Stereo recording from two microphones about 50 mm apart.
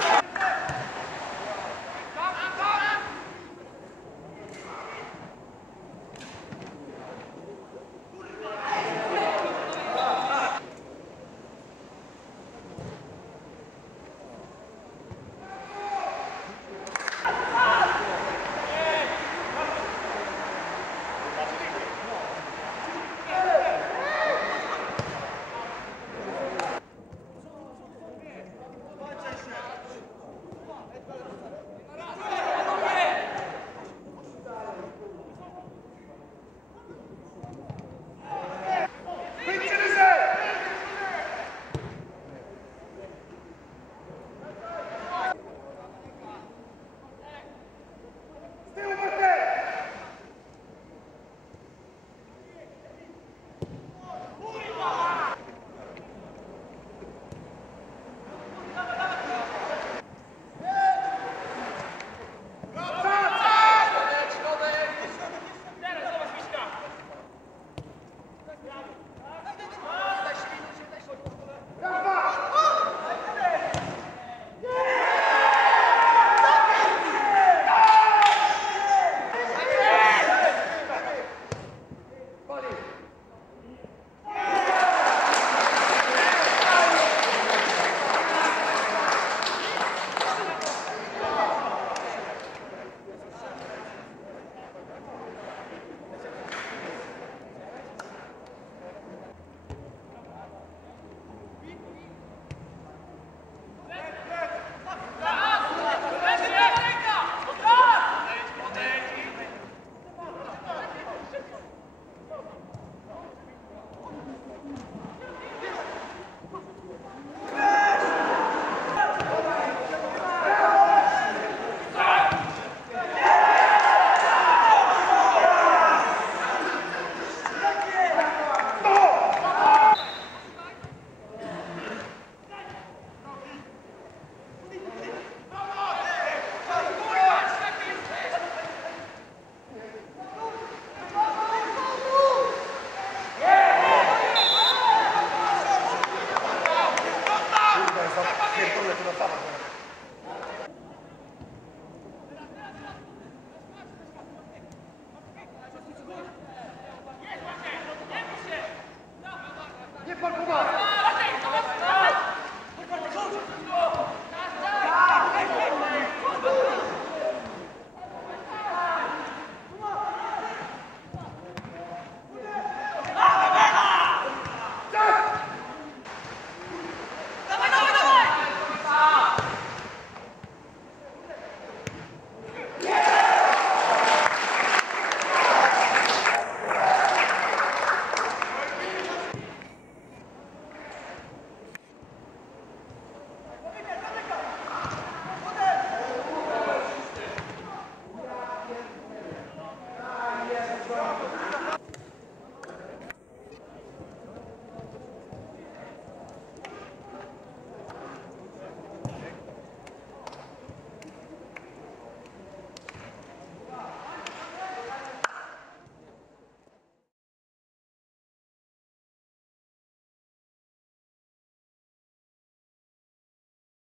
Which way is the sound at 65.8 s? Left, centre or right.
Centre.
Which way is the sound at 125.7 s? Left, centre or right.
Centre.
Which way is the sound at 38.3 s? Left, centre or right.
Centre.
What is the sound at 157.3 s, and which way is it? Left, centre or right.
Chatter, centre.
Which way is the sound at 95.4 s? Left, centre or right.
Left.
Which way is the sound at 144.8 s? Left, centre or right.
Centre.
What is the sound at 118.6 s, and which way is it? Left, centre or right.
Bow-wow, right.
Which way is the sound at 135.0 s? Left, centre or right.
Centre.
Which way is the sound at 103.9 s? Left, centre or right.
Centre.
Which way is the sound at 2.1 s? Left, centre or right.
Right.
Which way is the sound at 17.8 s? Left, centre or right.
Right.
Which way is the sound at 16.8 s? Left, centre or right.
Right.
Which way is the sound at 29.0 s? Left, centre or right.
Centre.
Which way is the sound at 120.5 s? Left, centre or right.
Centre.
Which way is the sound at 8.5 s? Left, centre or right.
Right.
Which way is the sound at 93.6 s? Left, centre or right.
Centre.